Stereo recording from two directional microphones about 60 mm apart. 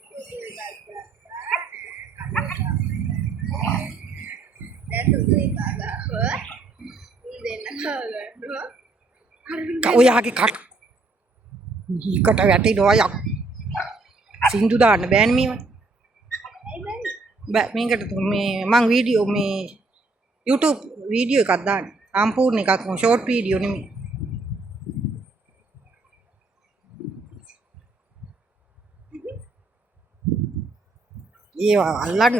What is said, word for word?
ඔය යහගේ කට කට වැටෙනවා යක් සින්දු දාන්න බෑනේ මේව බෑ මේකට මේ මං වීඩියෝ මේ YouTube වීඩියෝ එකක් දාන්න සම්පූර්ණ එකක් ෂෝට් වීඩියෝ නෙමෙයි ඒවා අල්ලන්න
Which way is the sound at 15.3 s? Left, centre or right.
Centre.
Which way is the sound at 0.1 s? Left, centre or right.
Right.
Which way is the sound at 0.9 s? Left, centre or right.
Right.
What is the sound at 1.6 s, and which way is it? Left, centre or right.
Dog, right.